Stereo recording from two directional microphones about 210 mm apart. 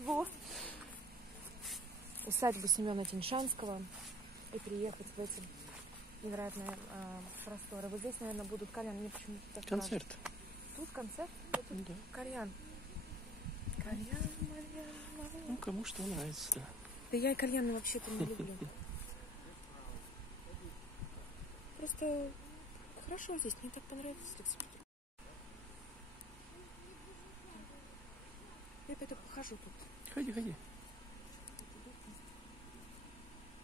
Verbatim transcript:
Усадьбу Семена Теньшанского и приехать в эти невероятные э, просторы. Вот здесь, наверное, будут кальян. Мне почему-то так концерт. Кажется. Тут концерт? Тут да. Кальян. Кальян, кальян, кальян. Ну, кому что нравится. Да, да я и кальяны вообще-то не люблю. Просто хорошо здесь. Мне так понравилось. Я пойду похожу тут. Ходи, ходи.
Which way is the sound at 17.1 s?
50° left (ahead or behind).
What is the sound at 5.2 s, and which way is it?
Speech, 25° right (ahead or behind).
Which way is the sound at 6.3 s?
10° right (ahead or behind).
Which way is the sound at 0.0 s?
5° right (ahead or behind).